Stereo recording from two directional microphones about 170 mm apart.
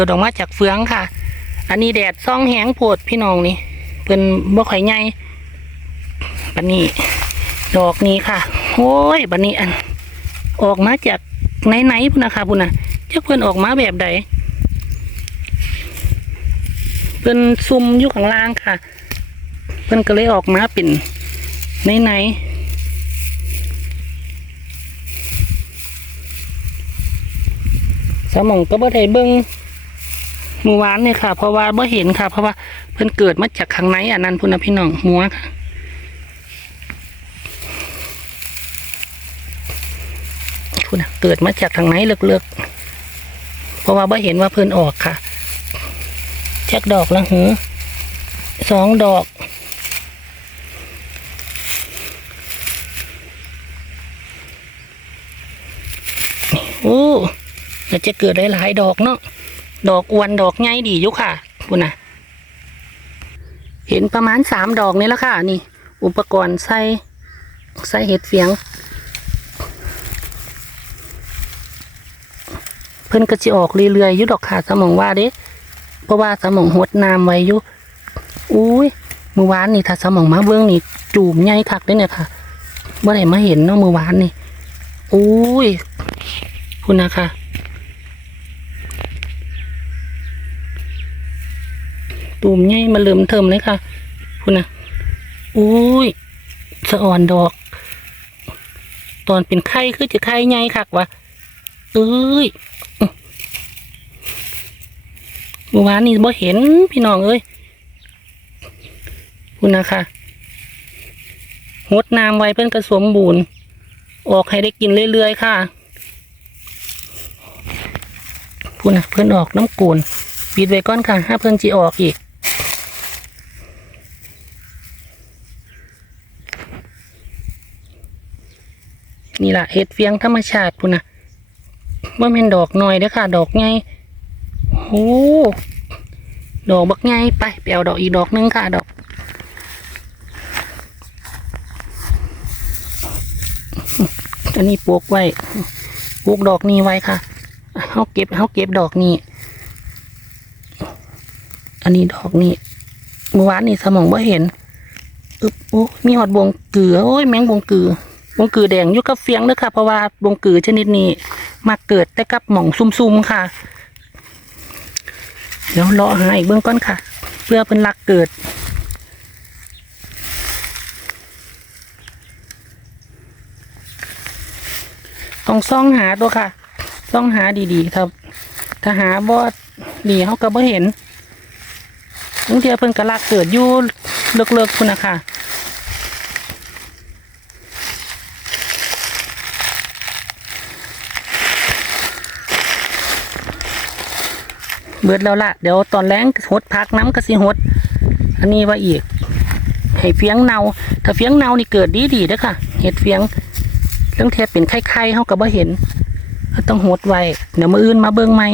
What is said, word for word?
ออกมาจากเฟืองค่ะอันนี้แดดซ่องแห้งโพดพี่น้องนี่เป็นบ่ข่อยใหญ่บัดนี้ดอกนี้ค่ะโอ้ยบัดนี้อันออกมาจากไหนๆพุ่นนะคะพุ่นน่ะจักเพิ่นออกมาแบบใดเพิ่นซุ่มอยู่ข้างล่างค่ะเพิ่นก็เลยออกมาเป็นไหนๆสมองก็บ่ได้เบิ่งเมื่อวานเนี่ยค่ะเพราะว่าบ่เห็นค่ะเพราะว่าเพิ่นเกิดมาจากข้างในอันนั้นพุ่นนะพี่น้องหัวค่ะพุ่นนะเกิดมาจากข้างในเลิกๆเพราะว่าบ่เห็นว่าเพิ่นออกค่ะจักดอกละหือสองดอกโอ้เราจะเกิดได้หลายดอกเนาะดอกอวนดอกใหญ่ดีอยู่ค่ะคุณน่ะเห็นประมาณสามดอกนี่แล้วค่ะนี่อุปกรณ์ใส่ใส่เห็ดเฟียงเพิ่นก็จะออกเรื่อยๆอยู่ดอกค่ะสมองว่าเด้เพราะว่าสมองหดน้ำไว้อยู่อุ้ยเมื่อวานนี่ถ้าสมองมาเบื้องนี่จูบใหญ่คักด้วยเนี่ยค่ะเมื่อไหร่มาเห็นเนาะเมื่อวานนี่อุ้ยคุณนะคะตูมใหญ่มาเริ่มเทิมเลยค่ะคุณนะอุ้ยสะอ่อนดอกตอนเป็นไข่คือจะไข่ใหญ่คักวะเอ้ยเมื่อวานนี้บ่เห็นพี่น้องเอ้ยคุณนะคะงดน้ำไว้เพื่อนกระสมบูรณ์ออกให้ได้กินเรื่อยๆค่ะคุณนะเพื่อนออกน้ำกูนปิดไว้ก้อนค่ะถ้าเพื่อนจีออกอีกนี่แหละเห็ดเฟียงธรรมชาติคุณนะว่าเป็นดอกน้อยเด้อค่ะดอกไงโอ้ดอกบักไงไปไปเอาดอกอีกดอกนึงค่ะดอกอันนี้ปลูกไว้ปลูกดอกนี้ไว้ค่ะเขาเก็บเขาเก็บดอกนี้อันนี้ดอกนี้เมื่อวานนี่สมองว่าเห็นอึบโอ้มีหอดบงกือโอ้ยแมงบงกือบงกือแดงอยู่กับเฟียงเด้อค่ะเพราะว่าบงกือชนิดนี้มาเกิดแต่กับหม่องซุ่มๆค่ะเดี๋ยวรอหาอีกเบื้องก้อนค่ะเพื่อเป็นหลักเกิดต้องซ่องหาตัวค่ะซ่องหาดีๆครับถ้าหาบอดดีเขาก็บ่เห็นบางทีเพิ่นกระลักเกิดอยู่เลิกๆคุณนะคะเบิดแล้วล่ะเดี๋ยวตอนแรงหดพักน้ำกระสีหดอันนี้ว่าอีกให้เฟียงเนาถ้าเฟียงเนานี่เกิดดีดีเด้อค่ะเห็ดเฟียงเรื่องเทียบเป็นไข่ๆเขาก็บ่เห็นต้องหดไว้เดี๋ยวมืออื่นมาเบิ่งใหม่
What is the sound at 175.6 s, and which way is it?
Speech, 40° left (ahead or behind).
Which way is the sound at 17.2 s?
10° right (ahead or behind).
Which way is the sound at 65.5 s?
15° right (ahead or behind).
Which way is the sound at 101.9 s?
25° right (ahead or behind).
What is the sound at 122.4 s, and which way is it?
Crushing, 30° left (ahead or behind).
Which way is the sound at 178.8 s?
25° left (ahead or behind).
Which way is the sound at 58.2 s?
15° right (ahead or behind).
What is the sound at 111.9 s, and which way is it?
Speech, 5° left (ahead or behind).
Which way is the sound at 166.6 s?
5° left (ahead or behind).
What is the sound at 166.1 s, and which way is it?
Speech, 25° left (ahead or behind).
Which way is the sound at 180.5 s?
25° left (ahead or behind).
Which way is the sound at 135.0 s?
20° right (ahead or behind).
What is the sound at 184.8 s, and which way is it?
Speech, 30° left (ahead or behind).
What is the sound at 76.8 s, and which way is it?
Speech, 15° left (ahead or behind).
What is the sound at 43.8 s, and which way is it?
Speech, 15° right (ahead or behind).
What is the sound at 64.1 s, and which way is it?
Speech, 15° left (ahead or behind).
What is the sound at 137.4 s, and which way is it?
Speech, 15° left (ahead or behind).